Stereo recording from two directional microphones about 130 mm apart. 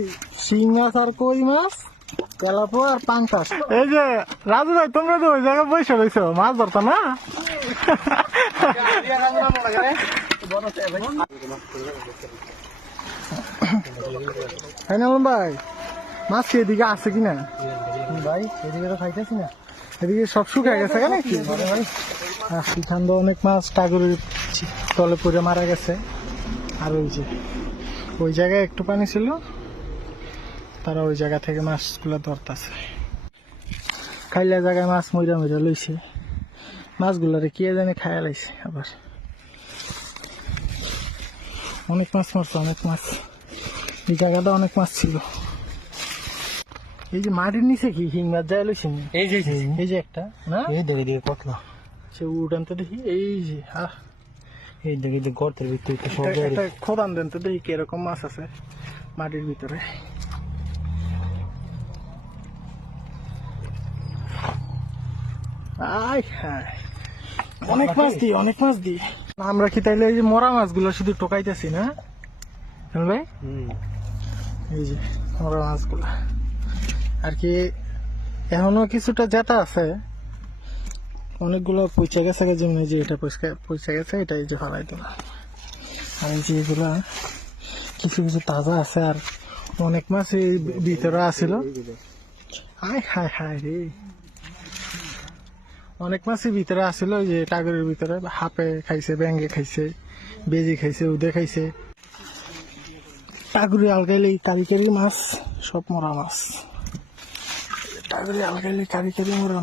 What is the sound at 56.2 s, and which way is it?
Speech, 15° left (ahead or behind).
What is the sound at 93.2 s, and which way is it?
Speech, 15° left (ahead or behind).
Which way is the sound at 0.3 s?
50° left (ahead or behind).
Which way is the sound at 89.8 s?
25° left (ahead or behind).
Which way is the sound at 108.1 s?
35° left (ahead or behind).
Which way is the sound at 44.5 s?
80° left.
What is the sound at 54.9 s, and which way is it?
Speech, 60° left (ahead or behind).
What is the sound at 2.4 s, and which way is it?
Speech, 30° left (ahead or behind).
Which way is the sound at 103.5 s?
85° left.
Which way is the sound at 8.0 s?
Centre (ahead or behind).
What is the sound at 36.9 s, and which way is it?
Speech, 40° left (ahead or behind).